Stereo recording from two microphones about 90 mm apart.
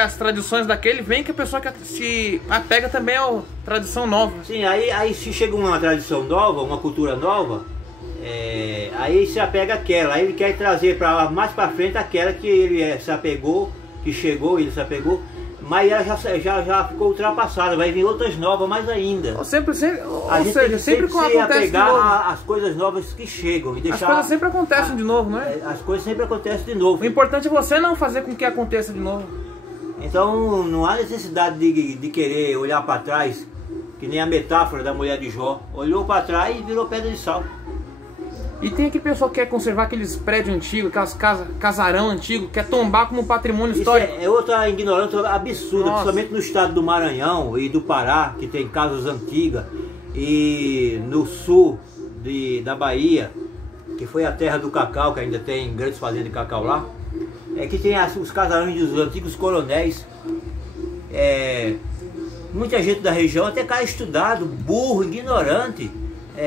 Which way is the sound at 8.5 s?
10° right (ahead or behind).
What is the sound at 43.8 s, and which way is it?
Speech, 15° right (ahead or behind).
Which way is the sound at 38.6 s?
25° right (ahead or behind).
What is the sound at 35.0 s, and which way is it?
Speech, 5° right (ahead or behind).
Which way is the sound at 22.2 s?
25° right (ahead or behind).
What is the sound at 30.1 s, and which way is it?
A woman's voice, 30° right (ahead or behind).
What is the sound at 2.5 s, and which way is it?
Speech, 30° right (ahead or behind).